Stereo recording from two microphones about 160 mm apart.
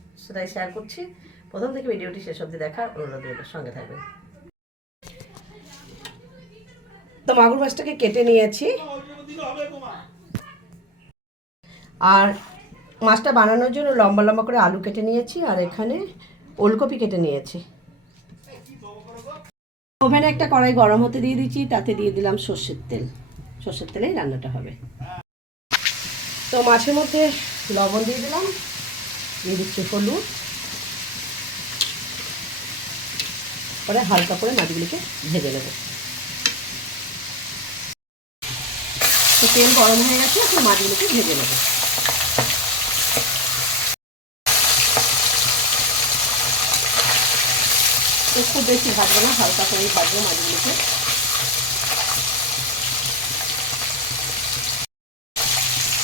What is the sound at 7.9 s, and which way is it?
A woman's voice, 40° right (ahead or behind).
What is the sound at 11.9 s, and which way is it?
A woman's voice, 30° right (ahead or behind).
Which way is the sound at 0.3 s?
15° left (ahead or behind).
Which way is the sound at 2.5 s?
5° left (ahead or behind).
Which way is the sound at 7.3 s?
35° right (ahead or behind).